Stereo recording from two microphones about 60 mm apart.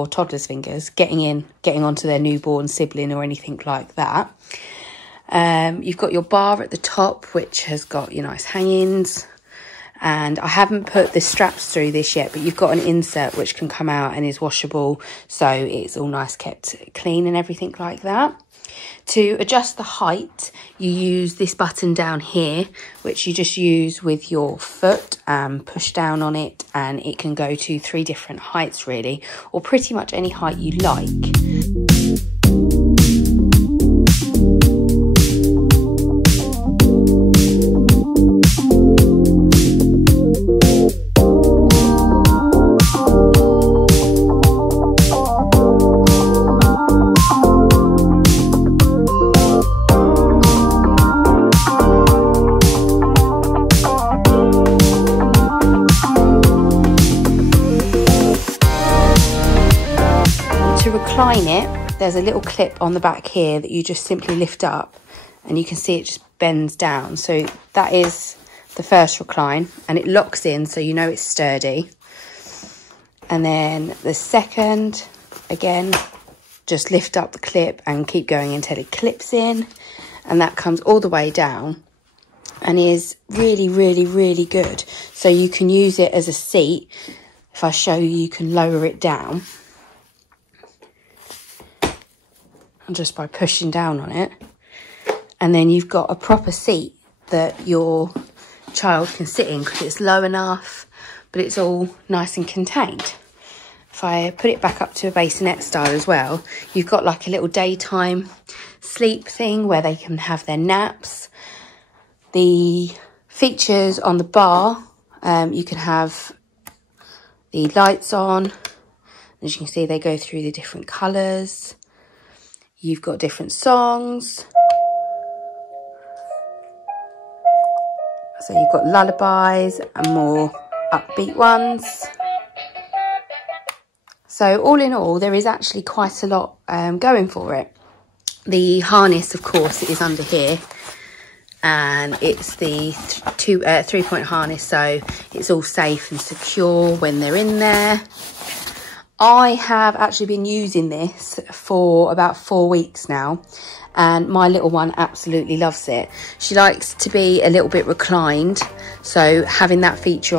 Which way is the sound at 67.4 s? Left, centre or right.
Left.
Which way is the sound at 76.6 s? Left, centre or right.
Left.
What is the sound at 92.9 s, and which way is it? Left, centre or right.
Speech, left.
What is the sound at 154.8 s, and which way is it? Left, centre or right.
Speech, left.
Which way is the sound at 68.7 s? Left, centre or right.
Left.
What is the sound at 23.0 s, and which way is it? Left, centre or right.
Speech, left.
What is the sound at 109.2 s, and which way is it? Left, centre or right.
Speech, left.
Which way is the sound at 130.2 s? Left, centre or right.
Left.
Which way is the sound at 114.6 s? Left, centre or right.
Left.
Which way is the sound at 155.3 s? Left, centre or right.
Left.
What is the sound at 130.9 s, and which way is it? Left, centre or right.
Speech, left.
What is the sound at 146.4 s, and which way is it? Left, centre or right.
Speech, left.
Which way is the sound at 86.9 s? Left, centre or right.
Left.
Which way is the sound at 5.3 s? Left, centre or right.
Left.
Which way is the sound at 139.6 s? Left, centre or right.
Left.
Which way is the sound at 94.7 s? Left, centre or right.
Left.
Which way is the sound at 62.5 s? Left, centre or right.
Left.